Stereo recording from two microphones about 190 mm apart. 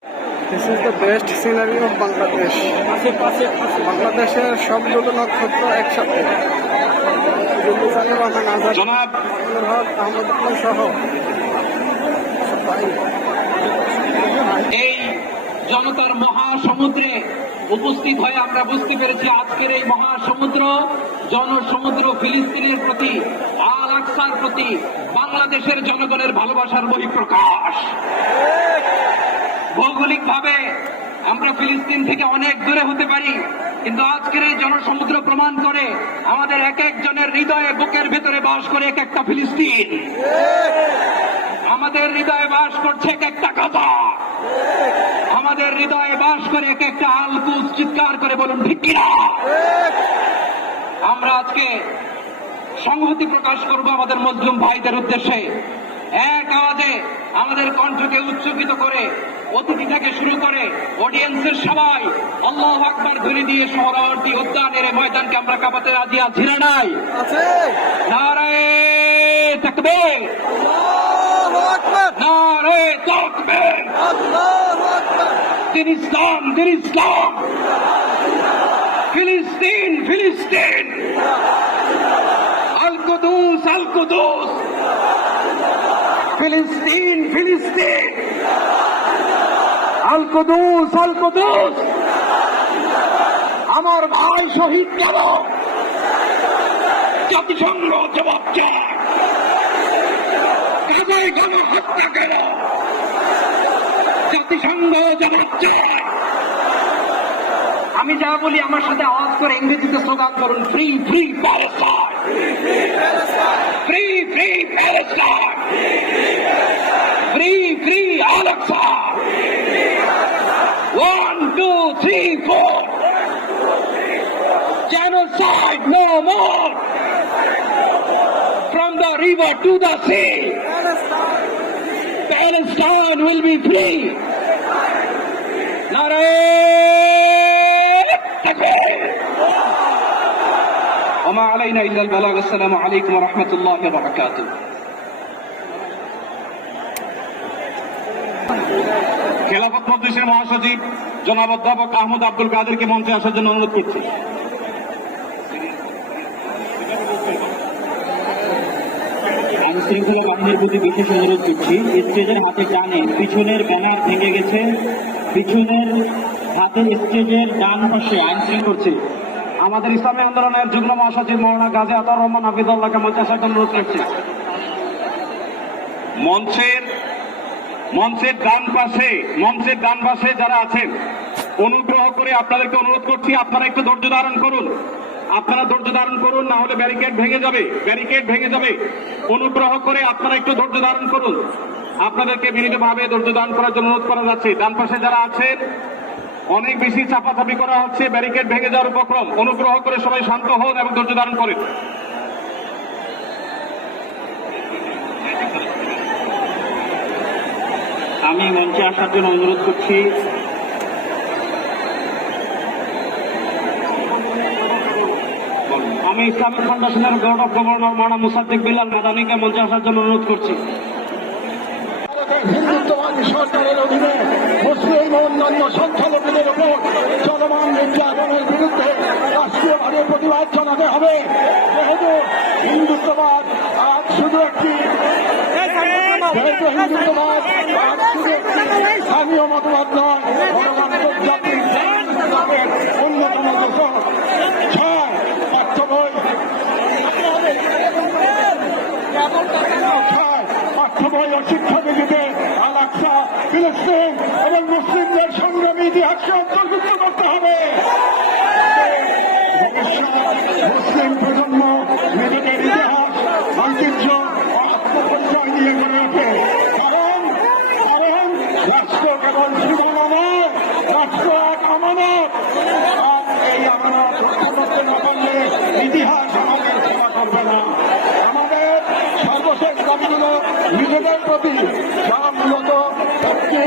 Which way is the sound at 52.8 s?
35° left (ahead or behind).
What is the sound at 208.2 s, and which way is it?
Speech, 55° left (ahead or behind).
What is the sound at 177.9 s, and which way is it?
A man's voice, 45° left (ahead or behind).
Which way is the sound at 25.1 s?
30° left (ahead or behind).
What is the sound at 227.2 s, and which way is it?
A man's voice, 35° left (ahead or behind).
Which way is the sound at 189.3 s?
40° left (ahead or behind).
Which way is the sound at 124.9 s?
30° left (ahead or behind).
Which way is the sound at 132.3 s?
35° left (ahead or behind).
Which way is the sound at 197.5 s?
45° left (ahead or behind).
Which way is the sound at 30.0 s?
35° left (ahead or behind).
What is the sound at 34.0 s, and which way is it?
Speech, 50° left (ahead or behind).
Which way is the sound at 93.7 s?
15° right (ahead or behind).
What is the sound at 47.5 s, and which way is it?
A man's voice, 30° left (ahead or behind).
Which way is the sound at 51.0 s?
35° left (ahead or behind).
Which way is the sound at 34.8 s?
35° left (ahead or behind).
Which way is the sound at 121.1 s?
55° left (ahead or behind).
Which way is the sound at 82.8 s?
60° left (ahead or behind).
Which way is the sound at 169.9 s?
50° left (ahead or behind).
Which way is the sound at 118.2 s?
30° left (ahead or behind).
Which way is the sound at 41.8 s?
30° left (ahead or behind).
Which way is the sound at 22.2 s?
30° left (ahead or behind).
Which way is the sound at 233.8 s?
35° left (ahead or behind).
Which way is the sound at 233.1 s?
35° left (ahead or behind).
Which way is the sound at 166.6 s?
45° left (ahead or behind).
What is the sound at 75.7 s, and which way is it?
Speech, 35° left (ahead or behind).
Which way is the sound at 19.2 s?
30° left (ahead or behind).